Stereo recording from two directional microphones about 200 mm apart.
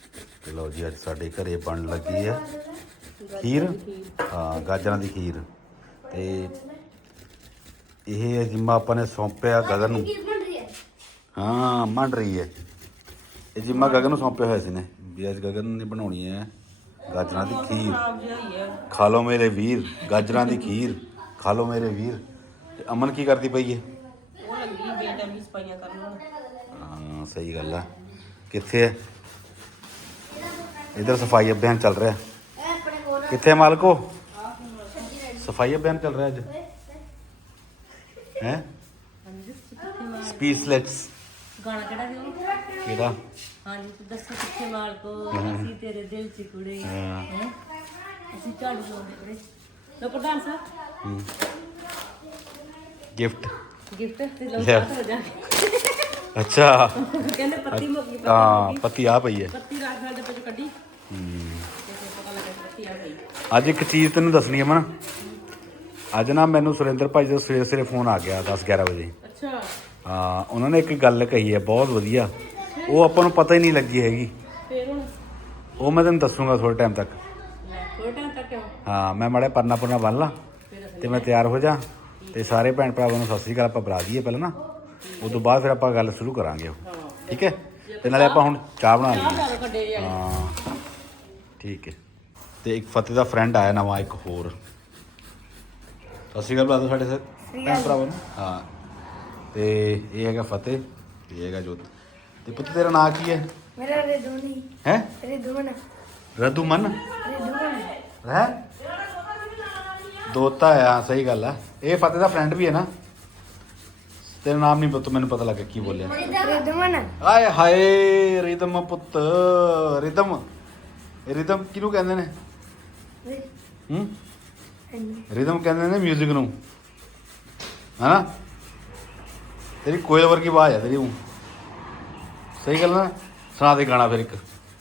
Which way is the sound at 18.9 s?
10° right (ahead or behind).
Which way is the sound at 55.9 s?
5° right (ahead or behind).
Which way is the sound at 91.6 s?
10° right (ahead or behind).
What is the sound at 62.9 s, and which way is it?
Speech, 10° right (ahead or behind).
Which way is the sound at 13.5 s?
10° right (ahead or behind).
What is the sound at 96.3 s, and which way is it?
Speech, centre (ahead or behind).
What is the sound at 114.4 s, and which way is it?
Speech, centre (ahead or behind).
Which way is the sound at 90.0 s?
5° right (ahead or behind).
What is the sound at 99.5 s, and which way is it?
Speech, 10° right (ahead or behind).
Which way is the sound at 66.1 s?
10° right (ahead or behind).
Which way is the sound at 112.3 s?
5° right (ahead or behind).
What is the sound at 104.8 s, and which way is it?
Speech, 5° right (ahead or behind).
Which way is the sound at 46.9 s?
5° right (ahead or behind).